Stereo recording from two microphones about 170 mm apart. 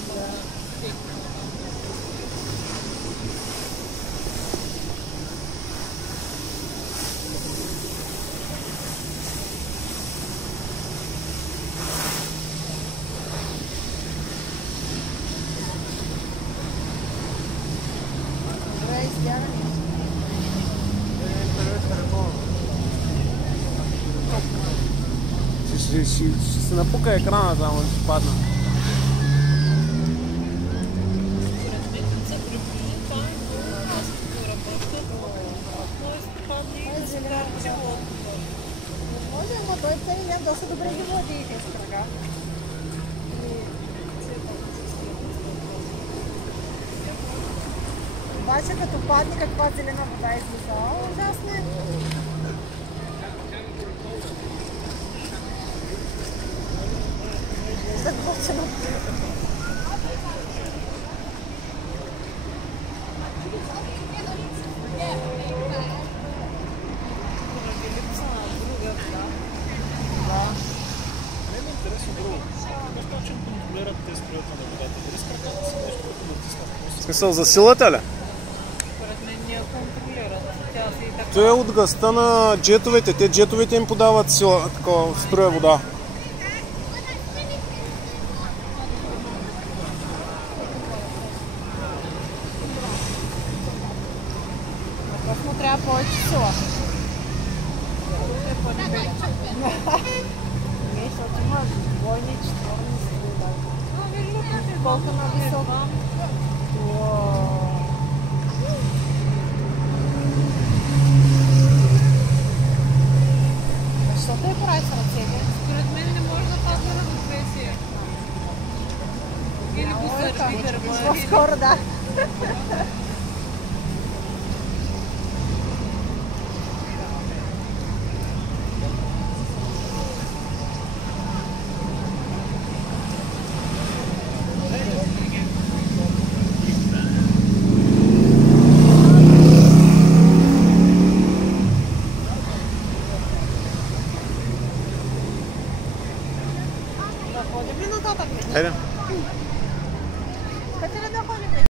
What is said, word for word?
Ще, ще, ще се напука екрана там, он ще падна. Може, ама той цели ден доста добре ги води и тези крага. Обаче като падне каква зелена вода излиза, ужасно е. Заглъчено. В смисъл, за силата ли? Според мен не я контролират. Той е от гъста на джетовете. Те джетовете им подават сила, такова струя вода. Му трябва повече сила. Не, защото има двойни, четворни сили. Колко на висока. Защо те прави с ръцете? Според мен не може да падне на депресия. Или го сърби гърба. По-скоро да. Ходим ли нататък? Хайде. Къде да ходим?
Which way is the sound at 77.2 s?
10° right (ahead or behind).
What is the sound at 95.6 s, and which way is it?
Speech, 50° left (ahead or behind).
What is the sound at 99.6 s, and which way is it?
Speech, 50° left (ahead or behind).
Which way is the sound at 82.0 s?
Centre (ahead or behind).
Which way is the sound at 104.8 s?
55° left (ahead or behind).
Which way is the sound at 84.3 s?
15° left (ahead or behind).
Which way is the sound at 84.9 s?
Centre (ahead or behind).